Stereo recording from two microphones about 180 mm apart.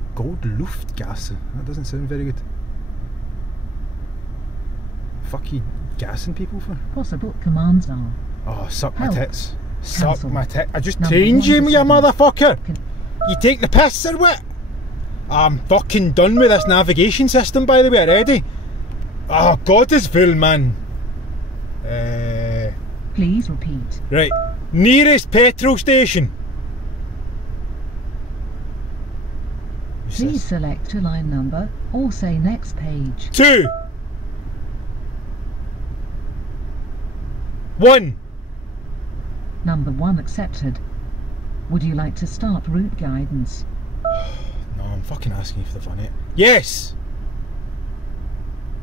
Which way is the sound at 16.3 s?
30° left (ahead or behind).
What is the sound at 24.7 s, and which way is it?
Speech, 35° left (ahead or behind).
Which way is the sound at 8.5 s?
5° left (ahead or behind).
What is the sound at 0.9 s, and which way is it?
Speech, 5° left (ahead or behind).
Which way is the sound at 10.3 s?
25° left (ahead or behind).